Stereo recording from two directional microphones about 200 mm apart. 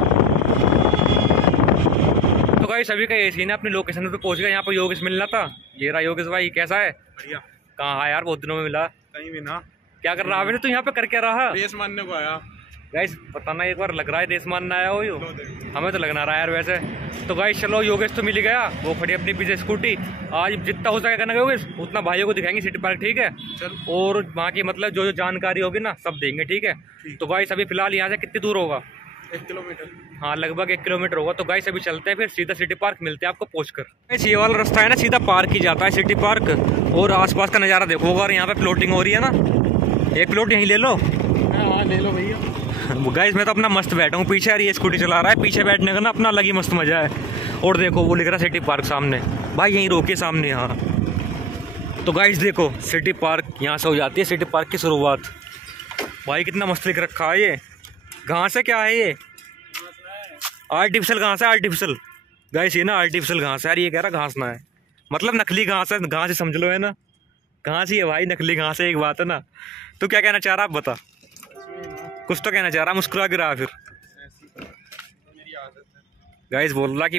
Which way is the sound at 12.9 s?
Centre (ahead or behind).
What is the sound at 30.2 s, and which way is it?
Speech, 5° right (ahead or behind).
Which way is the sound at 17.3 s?
5° right (ahead or behind).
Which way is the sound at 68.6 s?
Centre (ahead or behind).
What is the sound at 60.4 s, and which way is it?
Speech, 5° right (ahead or behind).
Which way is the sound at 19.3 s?
5° right (ahead or behind).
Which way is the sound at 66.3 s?
15° right (ahead or behind).